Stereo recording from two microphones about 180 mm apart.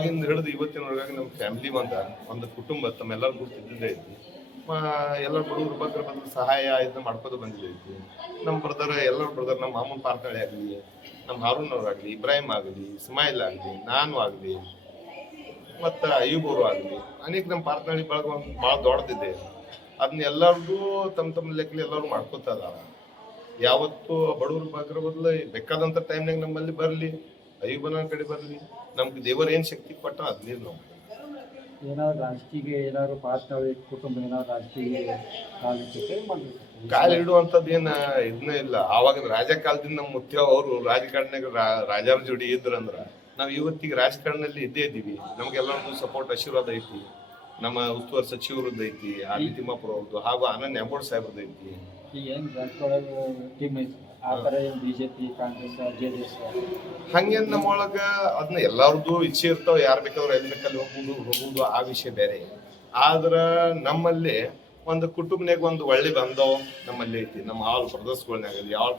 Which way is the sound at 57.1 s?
15° right (ahead or behind).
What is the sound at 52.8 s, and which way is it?
Speech, 20° right (ahead or behind).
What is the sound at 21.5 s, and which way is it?
A man's voice, 10° right (ahead or behind).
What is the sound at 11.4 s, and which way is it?
A man's voice, 15° right (ahead or behind).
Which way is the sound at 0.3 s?
5° right (ahead or behind).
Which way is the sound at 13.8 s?
15° right (ahead or behind).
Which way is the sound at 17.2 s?
15° right (ahead or behind).